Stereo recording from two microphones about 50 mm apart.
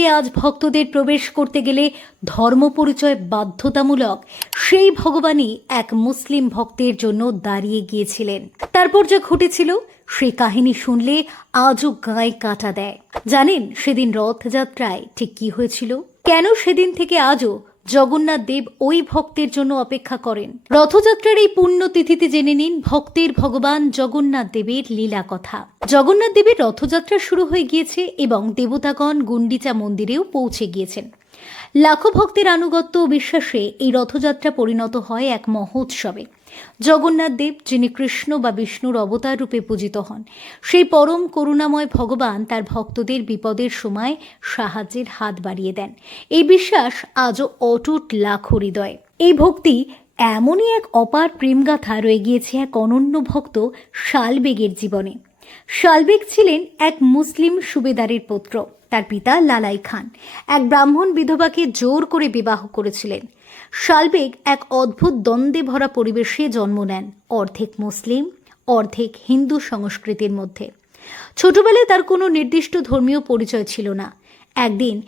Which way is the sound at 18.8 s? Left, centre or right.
Left.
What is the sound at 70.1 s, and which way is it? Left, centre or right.
A woman's voice, left.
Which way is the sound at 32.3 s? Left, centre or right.
Left.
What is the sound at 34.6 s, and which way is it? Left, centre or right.
A woman's voice, centre.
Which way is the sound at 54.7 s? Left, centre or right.
Left.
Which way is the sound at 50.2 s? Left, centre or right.
Left.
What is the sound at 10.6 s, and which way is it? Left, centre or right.
A woman's voice, left.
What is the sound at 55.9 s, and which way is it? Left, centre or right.
A woman's voice, left.